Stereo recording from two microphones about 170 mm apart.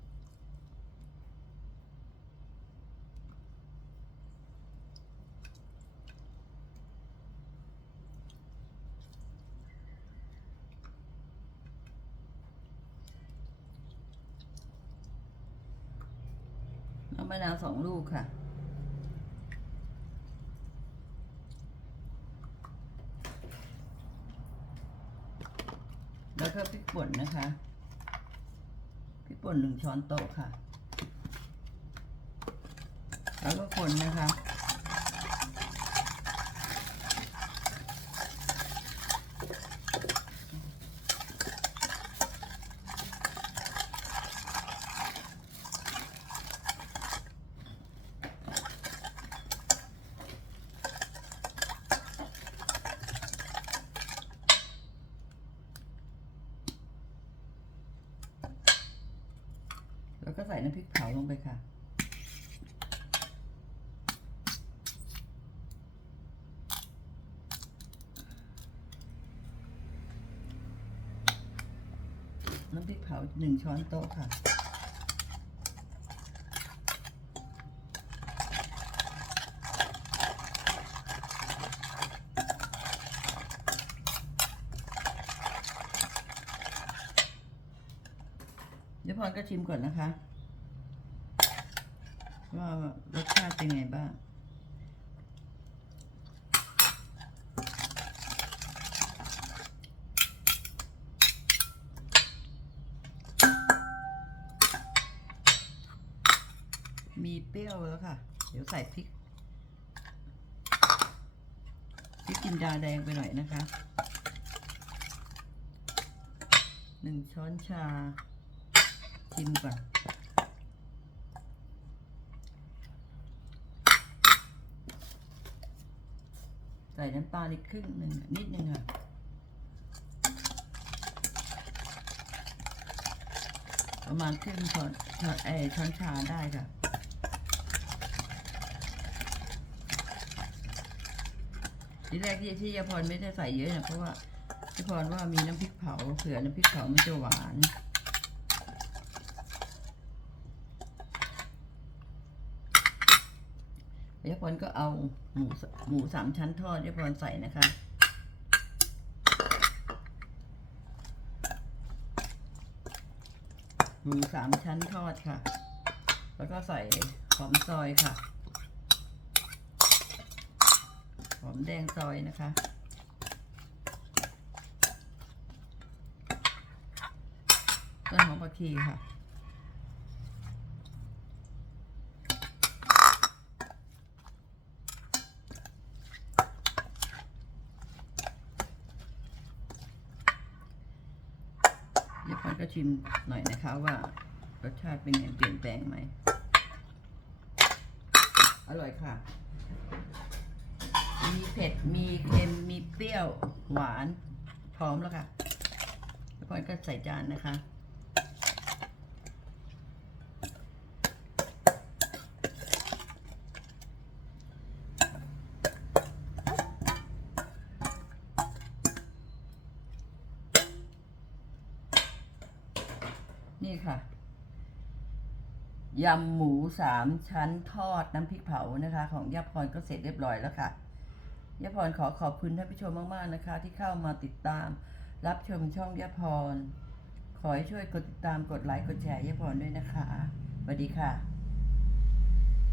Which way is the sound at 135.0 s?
Centre (ahead or behind).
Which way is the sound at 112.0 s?
Centre (ahead or behind).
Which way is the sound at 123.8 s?
Centre (ahead or behind).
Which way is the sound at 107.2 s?
Centre (ahead or behind).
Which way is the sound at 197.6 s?
5° left (ahead or behind).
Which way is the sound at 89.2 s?
Centre (ahead or behind).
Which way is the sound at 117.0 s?
10° left (ahead or behind).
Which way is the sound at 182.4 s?
5° left (ahead or behind).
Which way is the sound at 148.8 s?
Centre (ahead or behind).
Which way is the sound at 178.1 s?
Centre (ahead or behind).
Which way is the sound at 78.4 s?
Centre (ahead or behind).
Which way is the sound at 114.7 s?
Centre (ahead or behind).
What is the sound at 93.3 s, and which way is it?
Speech, centre (ahead or behind).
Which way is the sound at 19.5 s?
5° right (ahead or behind).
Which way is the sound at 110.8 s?
30° left (ahead or behind).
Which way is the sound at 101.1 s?
10° right (ahead or behind).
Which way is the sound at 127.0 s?
20° right (ahead or behind).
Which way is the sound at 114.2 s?
5° left (ahead or behind).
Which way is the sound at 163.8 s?
Centre (ahead or behind).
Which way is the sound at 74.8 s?
10° right (ahead or behind).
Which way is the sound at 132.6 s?
Centre (ahead or behind).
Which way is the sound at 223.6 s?
10° right (ahead or behind).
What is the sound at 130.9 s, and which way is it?
Stir, centre (ahead or behind).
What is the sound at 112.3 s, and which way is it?
Speech, centre (ahead or behind).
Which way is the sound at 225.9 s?
10° right (ahead or behind).